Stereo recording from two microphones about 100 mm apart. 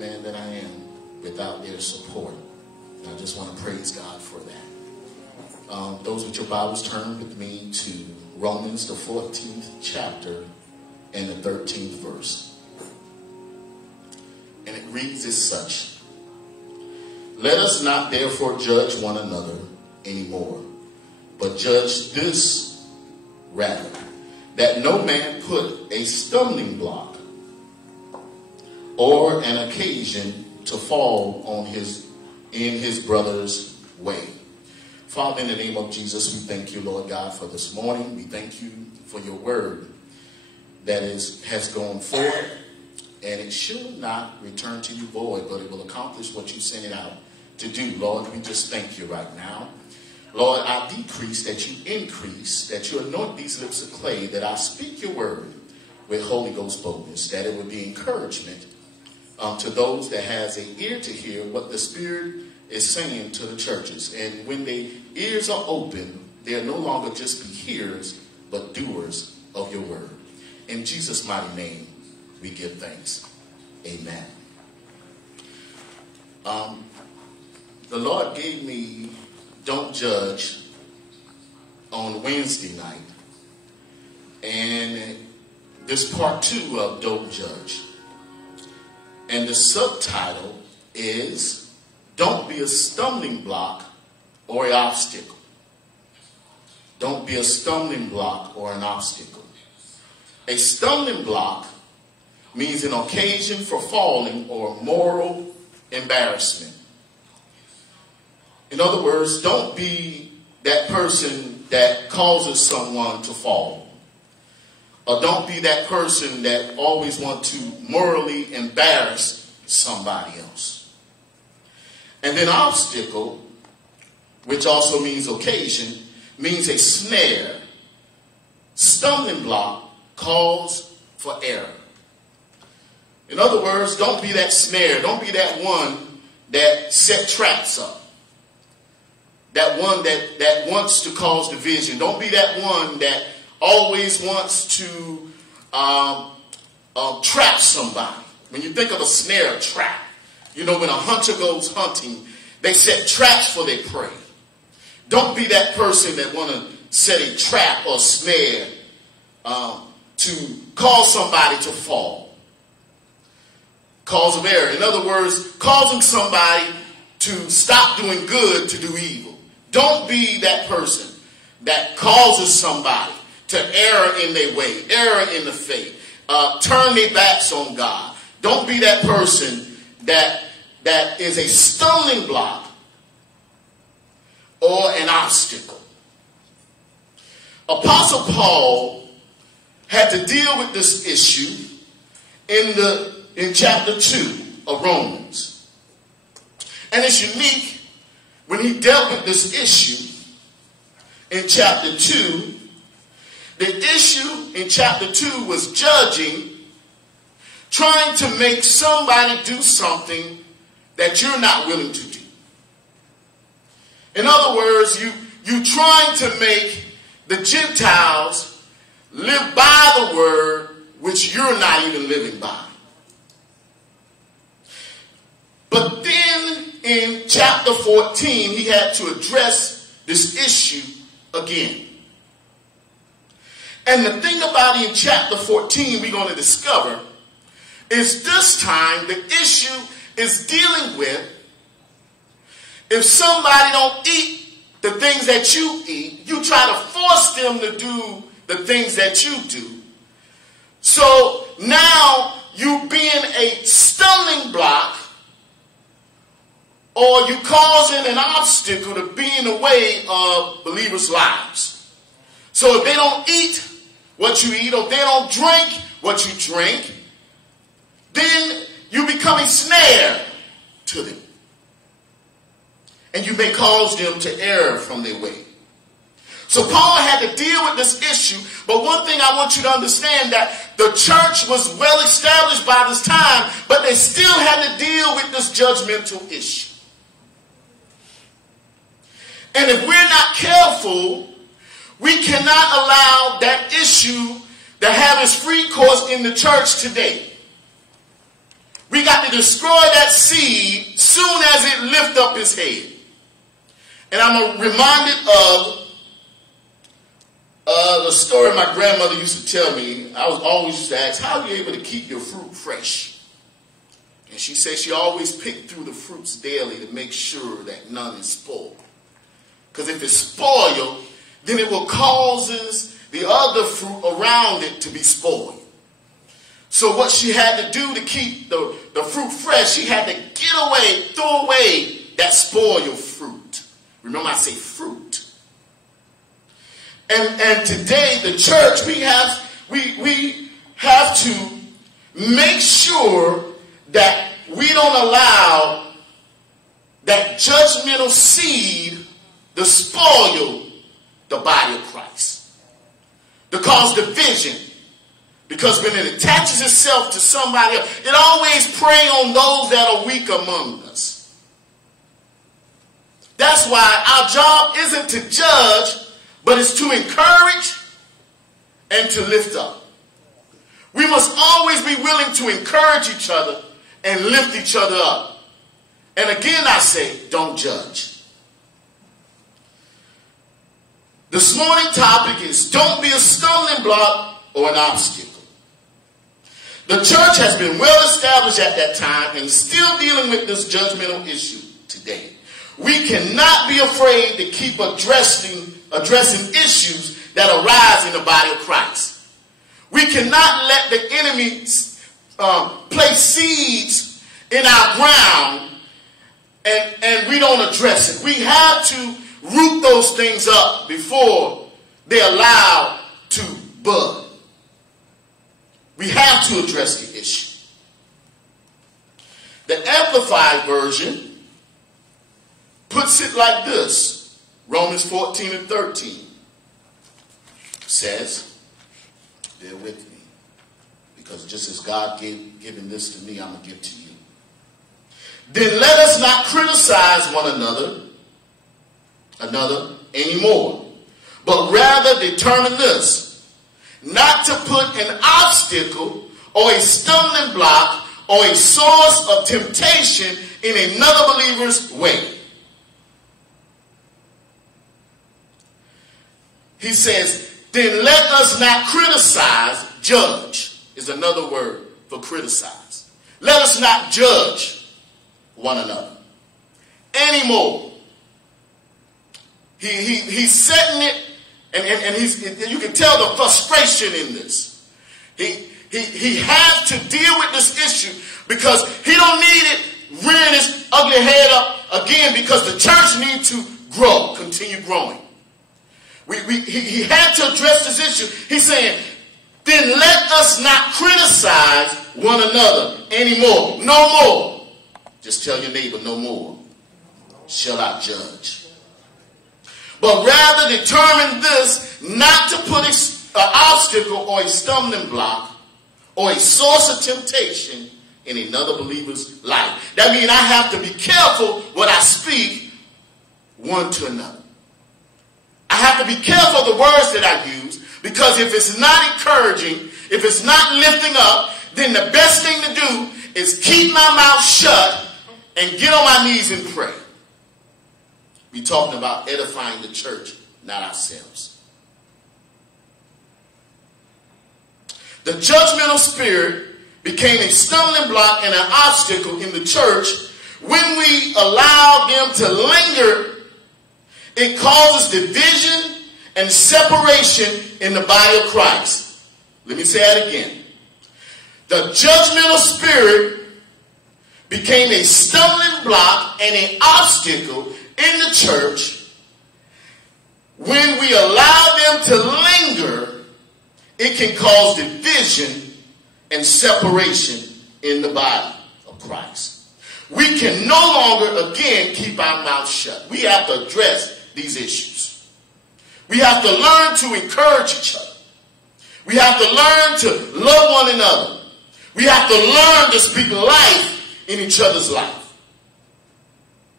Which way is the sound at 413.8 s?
Centre (ahead or behind).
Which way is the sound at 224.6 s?
Centre (ahead or behind).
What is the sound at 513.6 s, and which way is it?
A man's voice, centre (ahead or behind).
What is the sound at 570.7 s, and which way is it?
Speech, centre (ahead or behind).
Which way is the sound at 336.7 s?
Centre (ahead or behind).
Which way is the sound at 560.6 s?
Centre (ahead or behind).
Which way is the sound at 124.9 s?
Centre (ahead or behind).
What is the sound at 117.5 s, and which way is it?
A man's voice, centre (ahead or behind).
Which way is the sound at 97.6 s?
Centre (ahead or behind).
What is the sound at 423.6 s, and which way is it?
A man's voice, centre (ahead or behind).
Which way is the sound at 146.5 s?
Centre (ahead or behind).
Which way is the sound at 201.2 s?
Centre (ahead or behind).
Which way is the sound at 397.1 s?
Centre (ahead or behind).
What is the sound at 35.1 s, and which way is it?
Speech, centre (ahead or behind).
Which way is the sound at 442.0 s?
Centre (ahead or behind).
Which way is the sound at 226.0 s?
Centre (ahead or behind).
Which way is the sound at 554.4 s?
Centre (ahead or behind).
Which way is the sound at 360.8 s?
Centre (ahead or behind).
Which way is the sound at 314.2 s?
Centre (ahead or behind).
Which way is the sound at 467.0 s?
Centre (ahead or behind).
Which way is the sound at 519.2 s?
Centre (ahead or behind).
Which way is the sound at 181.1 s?
Centre (ahead or behind).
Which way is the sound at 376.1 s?
Centre (ahead or behind).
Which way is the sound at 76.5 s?
Centre (ahead or behind).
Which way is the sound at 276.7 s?
Centre (ahead or behind).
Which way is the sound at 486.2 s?
Centre (ahead or behind).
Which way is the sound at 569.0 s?
Centre (ahead or behind).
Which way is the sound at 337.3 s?
Centre (ahead or behind).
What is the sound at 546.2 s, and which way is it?
A woman's voice, centre (ahead or behind).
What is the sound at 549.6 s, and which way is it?
A woman's voice, centre (ahead or behind).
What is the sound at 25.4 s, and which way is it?
A man's voice, centre (ahead or behind).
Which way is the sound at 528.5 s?
Centre (ahead or behind).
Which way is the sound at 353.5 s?
Centre (ahead or behind).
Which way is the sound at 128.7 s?
Centre (ahead or behind).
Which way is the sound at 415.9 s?
Centre (ahead or behind).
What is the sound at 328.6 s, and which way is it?
A man's voice, centre (ahead or behind).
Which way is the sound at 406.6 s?
Centre (ahead or behind).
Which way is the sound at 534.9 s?
Centre (ahead or behind).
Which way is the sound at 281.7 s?
Centre (ahead or behind).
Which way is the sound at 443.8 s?
Centre (ahead or behind).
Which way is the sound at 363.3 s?
Centre (ahead or behind).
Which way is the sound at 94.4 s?
Centre (ahead or behind).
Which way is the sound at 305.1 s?
Centre (ahead or behind).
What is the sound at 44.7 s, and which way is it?
Speech, centre (ahead or behind).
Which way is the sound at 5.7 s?
Centre (ahead or behind).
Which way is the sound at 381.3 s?
Centre (ahead or behind).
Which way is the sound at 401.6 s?
Centre (ahead or behind).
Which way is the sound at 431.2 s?
Centre (ahead or behind).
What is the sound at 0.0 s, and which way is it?
Speech, centre (ahead or behind).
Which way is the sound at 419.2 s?
Centre (ahead or behind).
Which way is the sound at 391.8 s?
Centre (ahead or behind).